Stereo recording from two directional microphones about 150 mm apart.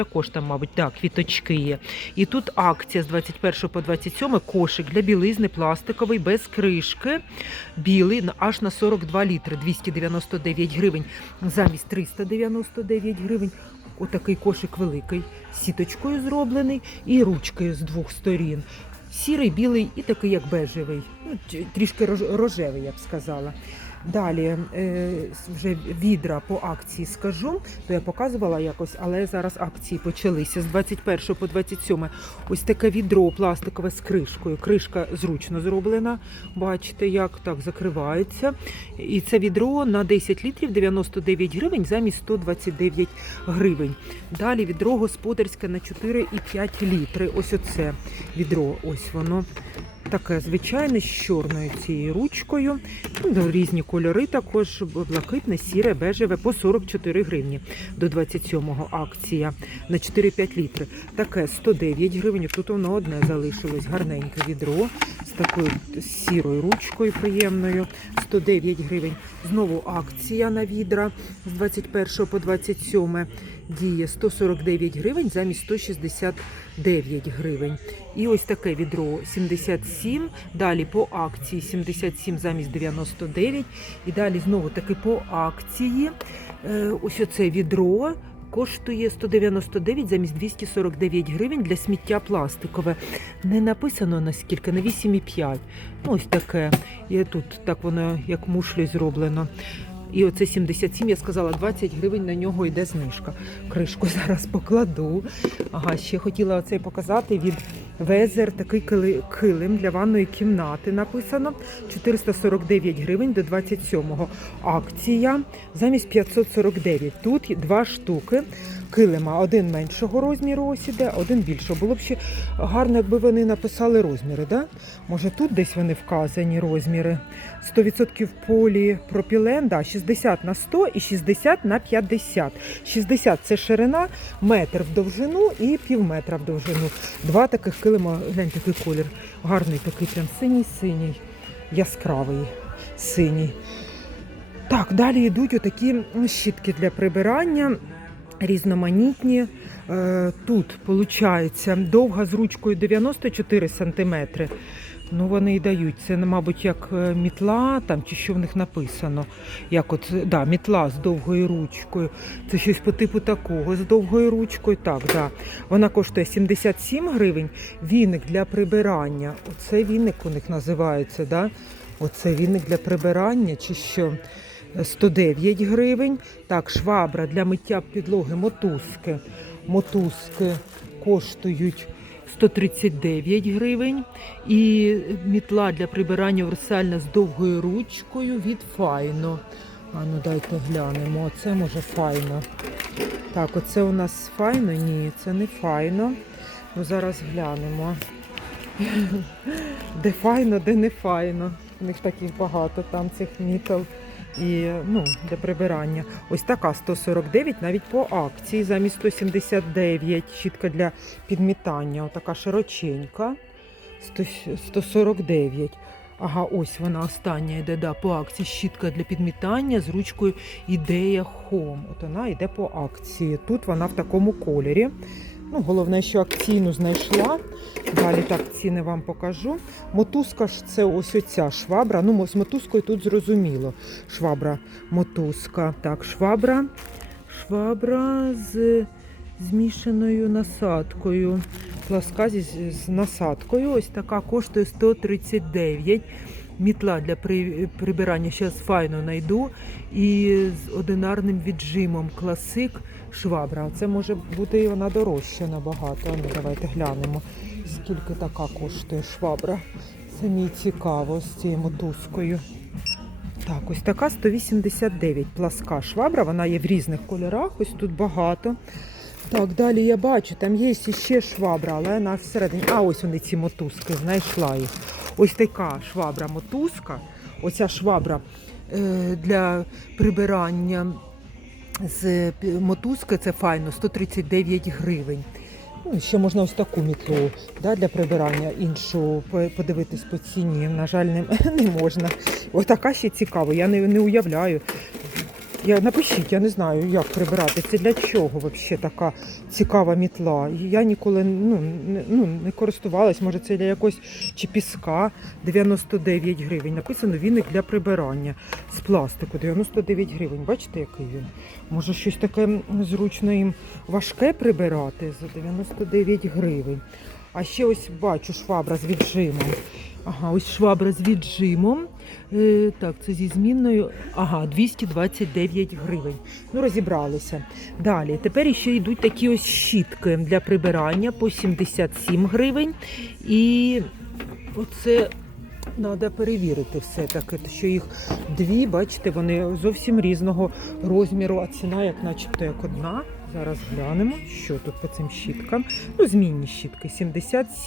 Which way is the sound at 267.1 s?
15° left (ahead or behind).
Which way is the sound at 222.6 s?
20° right (ahead or behind).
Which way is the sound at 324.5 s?
5° left (ahead or behind).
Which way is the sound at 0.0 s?
15° left (ahead or behind).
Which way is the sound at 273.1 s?
10° right (ahead or behind).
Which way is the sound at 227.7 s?
5° right (ahead or behind).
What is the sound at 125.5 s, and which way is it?
Speech, 10° right (ahead or behind).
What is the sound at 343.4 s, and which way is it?
Speech, 20° left (ahead or behind).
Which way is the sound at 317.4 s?
10° right (ahead or behind).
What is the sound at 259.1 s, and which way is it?
Speech, 10° right (ahead or behind).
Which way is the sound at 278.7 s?
25° right (ahead or behind).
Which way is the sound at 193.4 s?
25° right (ahead or behind).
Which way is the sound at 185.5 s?
5° right (ahead or behind).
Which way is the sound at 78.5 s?
5° right (ahead or behind).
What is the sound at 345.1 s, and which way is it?
Speech, 10° left (ahead or behind).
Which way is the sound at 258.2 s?
30° right (ahead or behind).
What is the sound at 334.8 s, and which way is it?
Speech, 5° left (ahead or behind).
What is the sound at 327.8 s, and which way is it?
Speech, 10° right (ahead or behind).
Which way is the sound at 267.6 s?
5° right (ahead or behind).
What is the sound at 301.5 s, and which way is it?
Speech, 10° right (ahead or behind).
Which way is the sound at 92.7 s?
10° right (ahead or behind).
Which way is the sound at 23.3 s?
20° right (ahead or behind).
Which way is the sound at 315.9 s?
20° left (ahead or behind).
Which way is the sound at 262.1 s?
5° right (ahead or behind).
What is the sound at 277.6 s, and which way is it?
Speech, 45° right (ahead or behind).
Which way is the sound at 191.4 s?
40° right (ahead or behind).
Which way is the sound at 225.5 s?
30° right (ahead or behind).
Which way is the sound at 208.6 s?
5° right (ahead or behind).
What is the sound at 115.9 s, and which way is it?
Speech, 15° right (ahead or behind).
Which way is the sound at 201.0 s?
10° left (ahead or behind).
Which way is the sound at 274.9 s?
15° right (ahead or behind).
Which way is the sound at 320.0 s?
10° left (ahead or behind).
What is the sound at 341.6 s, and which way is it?
Speech, 45° right (ahead or behind).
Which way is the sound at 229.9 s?
25° right (ahead or behind).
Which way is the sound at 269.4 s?
30° right (ahead or behind).